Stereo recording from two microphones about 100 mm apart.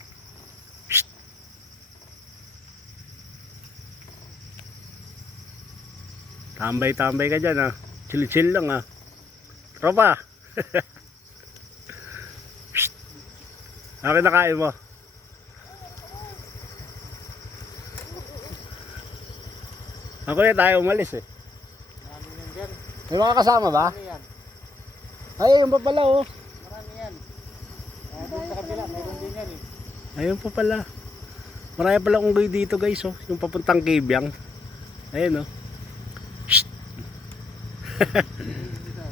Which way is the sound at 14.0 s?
25° right (ahead or behind).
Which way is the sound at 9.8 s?
25° right (ahead or behind).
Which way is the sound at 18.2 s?
40° left (ahead or behind).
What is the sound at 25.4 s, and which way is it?
Speech, 45° right (ahead or behind).